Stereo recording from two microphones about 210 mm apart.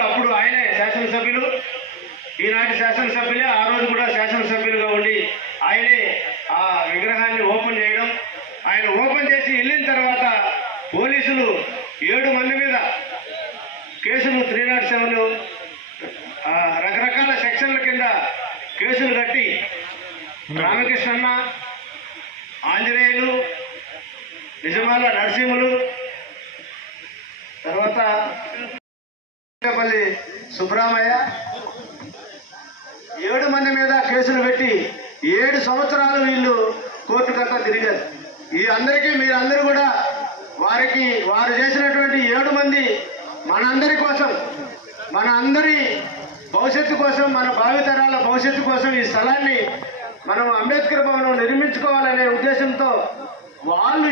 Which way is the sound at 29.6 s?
55° left (ahead or behind).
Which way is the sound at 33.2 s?
55° left (ahead or behind).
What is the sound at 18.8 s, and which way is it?
A man's voice, 60° left (ahead or behind).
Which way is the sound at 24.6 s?
60° left (ahead or behind).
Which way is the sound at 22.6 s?
65° left (ahead or behind).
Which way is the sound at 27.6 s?
60° left (ahead or behind).